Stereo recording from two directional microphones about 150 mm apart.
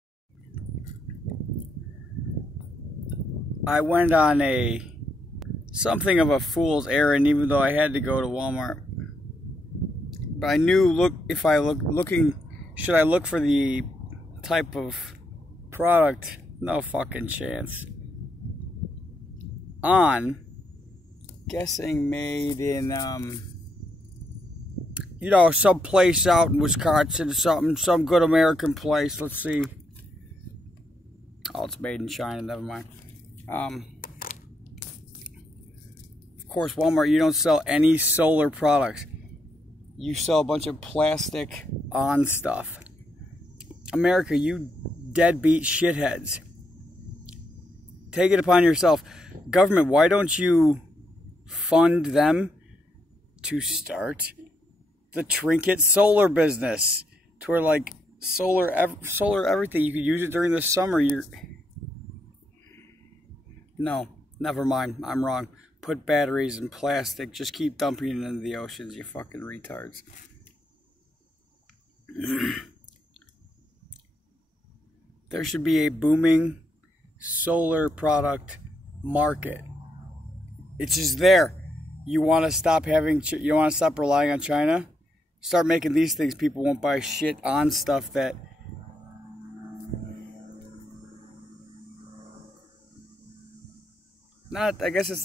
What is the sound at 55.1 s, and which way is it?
Speech, 5° right (ahead or behind).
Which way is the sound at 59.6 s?
10° right (ahead or behind).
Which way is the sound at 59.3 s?
Centre (ahead or behind).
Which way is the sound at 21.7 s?
20° left (ahead or behind).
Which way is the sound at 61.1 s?
Centre (ahead or behind).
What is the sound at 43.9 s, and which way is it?
Speech, 5° right (ahead or behind).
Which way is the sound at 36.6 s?
Centre (ahead or behind).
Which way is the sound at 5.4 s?
5° right (ahead or behind).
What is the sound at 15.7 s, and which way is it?
Speech, 15° right (ahead or behind).